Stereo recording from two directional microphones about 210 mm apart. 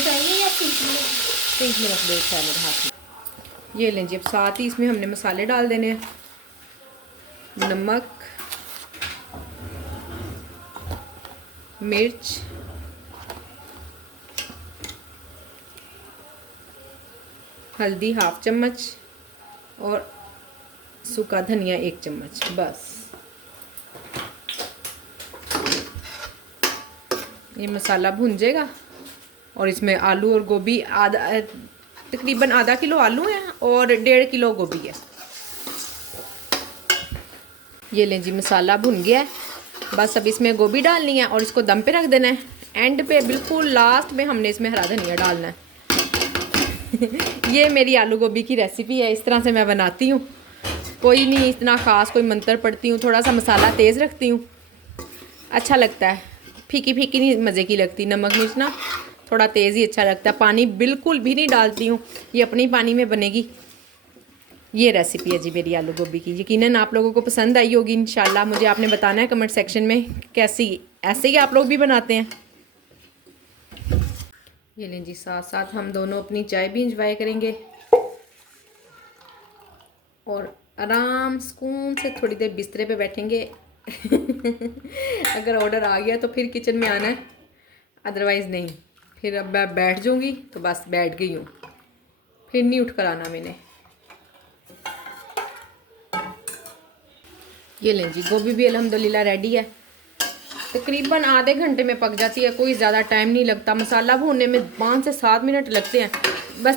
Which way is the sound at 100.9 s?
40° right (ahead or behind).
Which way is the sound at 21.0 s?
40° right (ahead or behind).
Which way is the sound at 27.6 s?
50° right (ahead or behind).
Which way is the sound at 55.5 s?
40° right (ahead or behind).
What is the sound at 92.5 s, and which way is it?
Speech, 45° left (ahead or behind).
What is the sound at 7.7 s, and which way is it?
Speech, 45° right (ahead or behind).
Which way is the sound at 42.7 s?
40° right (ahead or behind).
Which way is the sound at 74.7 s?
45° left (ahead or behind).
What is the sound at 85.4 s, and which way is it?
Speech, 45° left (ahead or behind).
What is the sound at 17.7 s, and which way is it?
Speech, 45° right (ahead or behind).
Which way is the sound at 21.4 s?
40° right (ahead or behind).